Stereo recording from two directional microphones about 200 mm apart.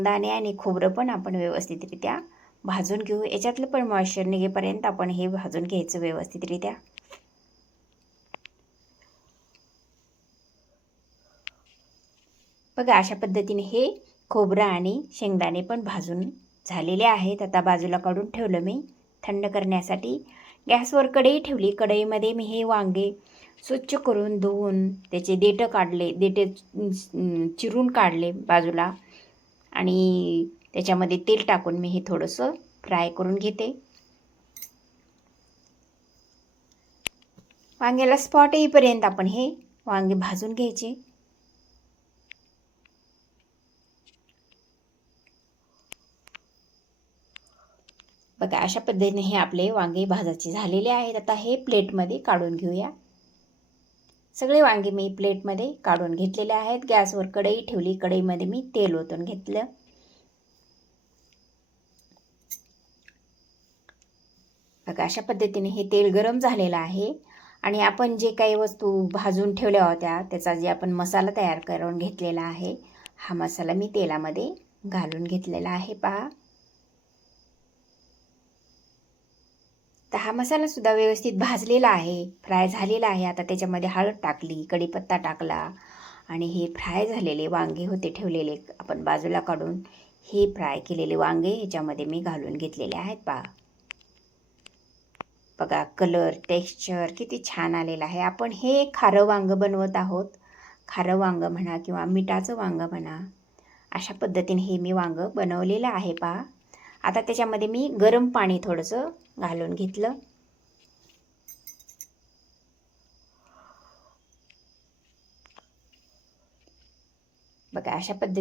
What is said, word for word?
दाणे आणि खोबरं पण आपण व्यवस्थितरित्या भाजून घेऊ। याच्यातलं पण मॉइश्चर निघेपर्यंत आपण हे भाजून घ्यायचं व्यवस्थितरित्या। बघा अशा पद्धतीने हे खोबरं आणि शेंगदाणे पण भाजून झालेले आहेत। आता बाजूला काढून ठेवलं मी थंड करण्यासाठी। गॅसवर कढई ठेवली। कढईमध्ये मी हे वांगे स्वच्छ करून धुवून त्याचे देठं काढले, देठे चिरून काढले बाजूला आणि त्याच्यामध्ये तेल टाकून मी हे थोडंसं फ्राय करून घेते। वांग्याला स्पॉट येईपर्यंत आपण हे वांगे भाजून घ्यायचे। बघा अशा पद्धतीने हे आपले वांगे भाजायचे झालेले आहेत। आता हे प्लेटमध्ये काढून घेऊया। सगळे वांगे मी प्लेटमध्ये काढून घेतलेले आहेत। गॅसवर कढई ठेवली। कढईमध्ये मी तेल ओतून घेतलं। बघा अशा पद्धतीने हे तेल गरम झालेलं आहे आणि आपण जे काही वस्तू भाजून ठेवल्या होत्या त्याचा जे आपण मसाला तयार करून घेतलेला आहे, हा मसाला मी तेलामध्ये घालून घेतलेला आहे। पहा तर हा मसाला सुद्धा व्यवस्थित भाजलेला आहे, फ्राय झालेला आहे। आता त्याच्यामध्ये हळद टाकली, कढीपत्ता टाकला आणि हे फ्राय झालेले वांगे होते ठेवलेले आपण बाजूला काढून, हे फ्राय केलेले वांगे ह्याच्यामध्ये मी घालून घेतलेले आहेत। पहा बघा कलर, टेक्स्चर किती छान आलेलं आहे। आपण हे खारं वांगं बनवत आहोत। खारं वांगं म्हणा किंवा मिठाचं वांगं म्हणा, अशा पद्धतीने हे मी वांगं बनवलेलं आहे। पहा आता त्याच्यामध्ये मी गरम पाणी थोडंसं घालून घेतलं। बघा अशा पद्धतीने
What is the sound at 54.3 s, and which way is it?
A woman's voice, 15° right (ahead or behind).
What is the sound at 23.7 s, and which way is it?
A woman's voice, centre (ahead or behind).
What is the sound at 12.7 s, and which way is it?
A woman's voice, 5° right (ahead or behind).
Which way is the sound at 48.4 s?
25° right (ahead or behind).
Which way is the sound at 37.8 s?
5° right (ahead or behind).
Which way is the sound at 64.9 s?
10° right (ahead or behind).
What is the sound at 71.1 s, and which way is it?
A woman's voice, 10° right (ahead or behind).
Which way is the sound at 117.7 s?
10° right (ahead or behind).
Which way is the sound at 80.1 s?
Centre (ahead or behind).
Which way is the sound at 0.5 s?
5° right (ahead or behind).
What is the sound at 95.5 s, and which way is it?
A woman's voice, centre (ahead or behind).